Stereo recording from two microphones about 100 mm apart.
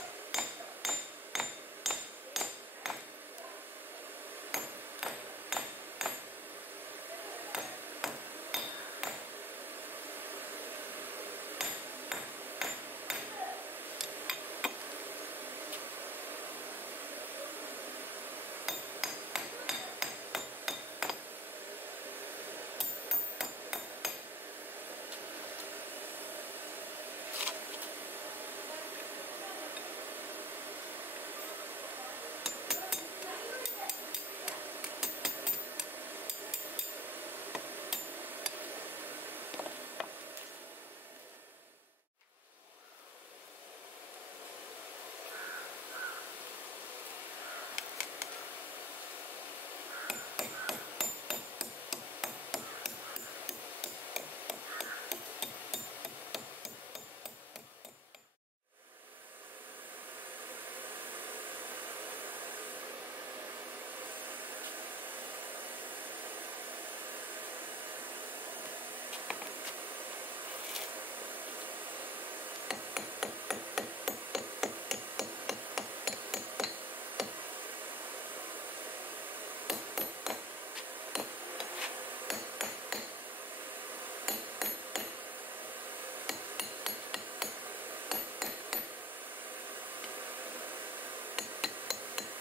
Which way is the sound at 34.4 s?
15° right (ahead or behind).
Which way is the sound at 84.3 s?
Centre (ahead or behind).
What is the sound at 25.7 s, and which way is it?
Hair dryer, 20° right (ahead or behind).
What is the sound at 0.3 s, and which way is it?
Hammer, centre (ahead or behind).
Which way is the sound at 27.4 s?
20° right (ahead or behind).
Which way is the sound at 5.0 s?
5° right (ahead or behind).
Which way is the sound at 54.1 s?
Centre (ahead or behind).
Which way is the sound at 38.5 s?
20° right (ahead or behind).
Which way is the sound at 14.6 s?
5° right (ahead or behind).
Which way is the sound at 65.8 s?
20° right (ahead or behind).